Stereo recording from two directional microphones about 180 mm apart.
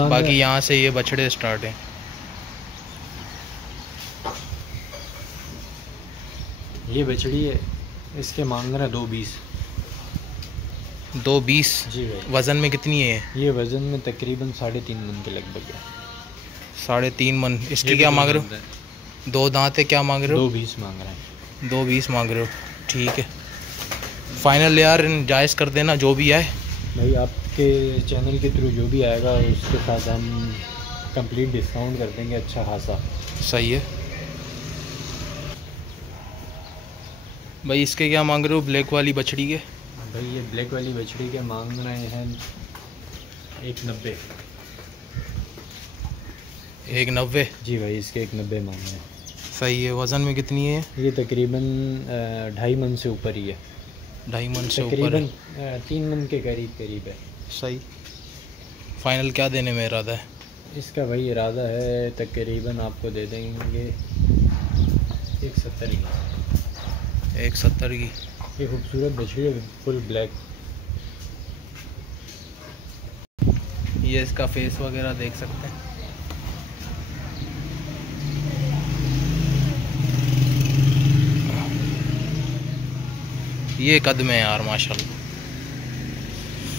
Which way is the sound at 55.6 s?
30° left (ahead or behind).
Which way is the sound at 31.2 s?
30° left (ahead or behind).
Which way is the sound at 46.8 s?
10° right (ahead or behind).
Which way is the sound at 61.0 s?
35° left (ahead or behind).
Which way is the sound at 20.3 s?
15° left (ahead or behind).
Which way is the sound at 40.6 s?
25° left (ahead or behind).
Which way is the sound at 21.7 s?
20° right (ahead or behind).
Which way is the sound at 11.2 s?
10° right (ahead or behind).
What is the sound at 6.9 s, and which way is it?
Speech, 15° left (ahead or behind).